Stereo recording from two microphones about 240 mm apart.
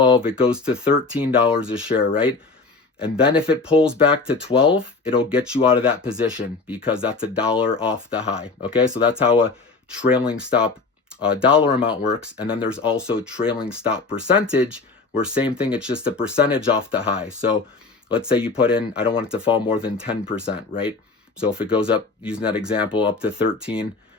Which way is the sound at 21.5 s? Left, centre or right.
Centre.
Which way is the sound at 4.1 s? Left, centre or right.
Left.